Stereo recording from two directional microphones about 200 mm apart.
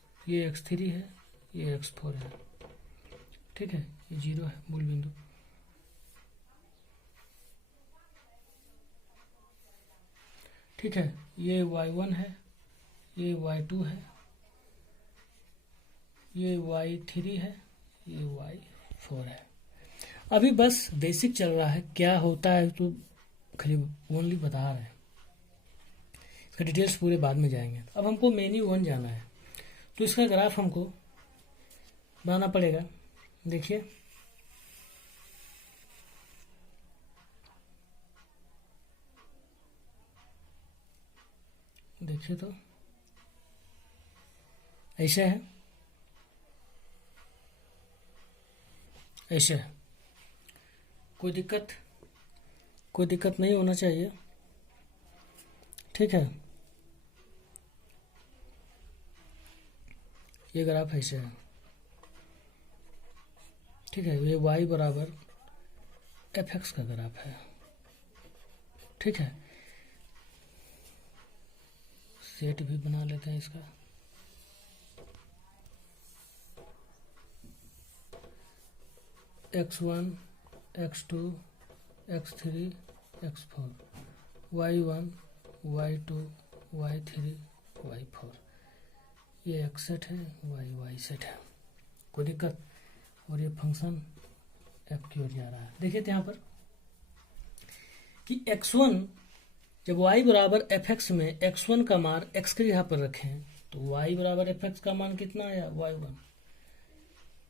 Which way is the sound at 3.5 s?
60° left (ahead or behind).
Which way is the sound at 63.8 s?
55° left (ahead or behind).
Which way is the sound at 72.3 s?
55° left (ahead or behind).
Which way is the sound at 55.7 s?
60° left (ahead or behind).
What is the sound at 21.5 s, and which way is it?
Speech, 50° left (ahead or behind).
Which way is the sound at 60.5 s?
55° left (ahead or behind).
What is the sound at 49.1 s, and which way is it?
Speech, 55° left (ahead or behind).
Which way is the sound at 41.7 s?
60° left (ahead or behind).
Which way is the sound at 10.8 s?
60° left (ahead or behind).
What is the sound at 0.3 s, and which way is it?
Speech, 60° left (ahead or behind).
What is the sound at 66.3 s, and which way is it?
A man's voice, 55° left (ahead or behind).